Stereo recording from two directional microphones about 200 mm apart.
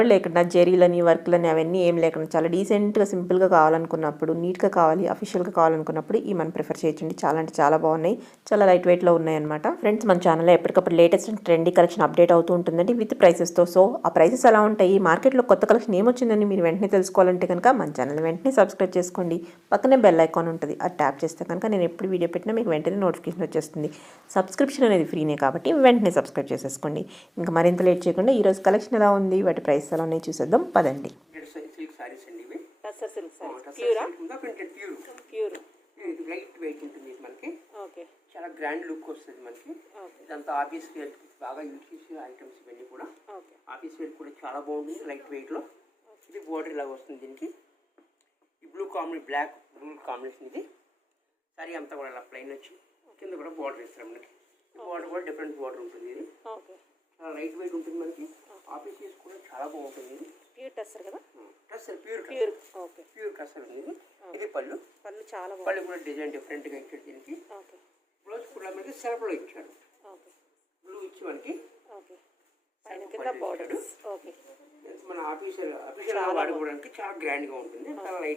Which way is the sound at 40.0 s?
Centre (ahead or behind).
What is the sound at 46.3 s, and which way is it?
Speech, 10° left (ahead or behind).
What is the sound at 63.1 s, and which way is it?
Speech, 15° right (ahead or behind).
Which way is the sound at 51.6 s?
Centre (ahead or behind).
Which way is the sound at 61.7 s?
15° right (ahead or behind).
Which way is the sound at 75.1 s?
20° right (ahead or behind).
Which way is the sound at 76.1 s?
Centre (ahead or behind).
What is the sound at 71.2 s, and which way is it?
Speech, 20° right (ahead or behind).